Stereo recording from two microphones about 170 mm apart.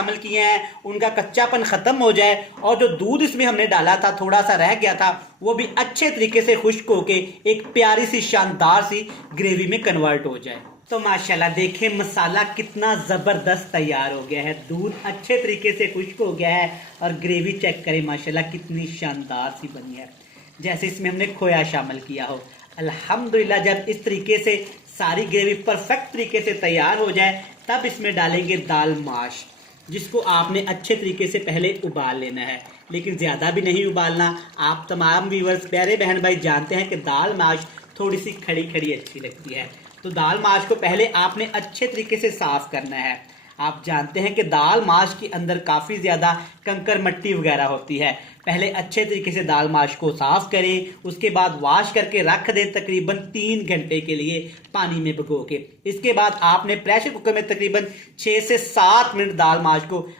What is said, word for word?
शामिल किए हैं उनका कच्चापन खत्म हो जाए और जो दूध इसमें हमने डाला था थोड़ा सा रह गया था वो भी अच्छे तरीके से खुश्क होके एक प्यारी सी शानदार सी ग्रेवी में कन्वर्ट हो जाए। तो माशाल्लाह देखें मसाला कितना ज़बरदस्त तैयार हो गया है, दूध अच्छे तरीके से खुश्क हो गया है और ग्रेवी चेक करें माशाल्लाह कितनी शानदार सी बनी है, जैसे इसमें हमने खोया शामिल किया हो। अल्हम्दुलिल्लाह जब इस तरीके से सारी ग्रेवी परफेक्ट तरीके से तैयार हो जाए तब इसमें डालेंगे दाल माश, जिसको आपने अच्छे तरीके से पहले उबाल लेना है, लेकिन ज़्यादा भी नहीं उबालना। आप तमाम व्यूअर्स प्यारे बहन भाई जानते हैं कि दाल माश थोड़ी सी खड़ी खड़ी अच्छी लगती है, तो दाल माश को पहले आपने अच्छे तरीके से साफ़ करना है। आप जानते हैं कि दाल माश के अंदर काफ़ी ज़्यादा कंकर मट्टी वगैरह होती है, पहले अच्छे तरीके से दाल माश को साफ़ करें, उसके बाद वॉश करके रख दें तकरीबन तीन घंटे के लिए पानी में भिगो के। इसके बाद आपने प्रेशर कुकर में तकरीबन छः से सात मिनट दाल माश को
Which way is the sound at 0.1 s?
30° left (ahead or behind).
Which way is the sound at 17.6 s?
40° left (ahead or behind).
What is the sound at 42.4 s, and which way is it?
Speech, 35° left (ahead or behind).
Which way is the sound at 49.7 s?
30° left (ahead or behind).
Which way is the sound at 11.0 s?
40° left (ahead or behind).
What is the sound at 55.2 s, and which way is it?
Speech, 30° left (ahead or behind).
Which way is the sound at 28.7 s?
45° left (ahead or behind).